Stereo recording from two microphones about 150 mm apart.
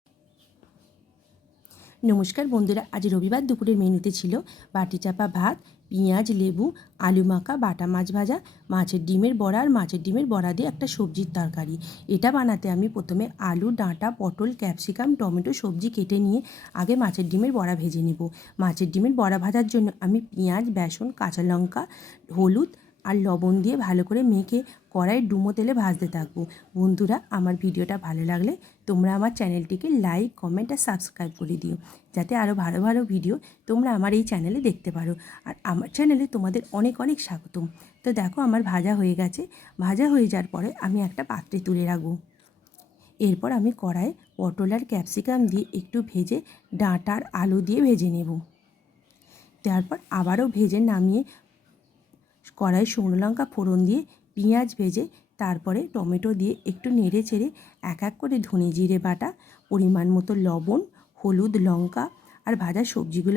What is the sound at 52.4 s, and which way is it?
A woman's voice, 15° left (ahead or behind).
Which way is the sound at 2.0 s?
15° left (ahead or behind).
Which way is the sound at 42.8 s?
20° left (ahead or behind).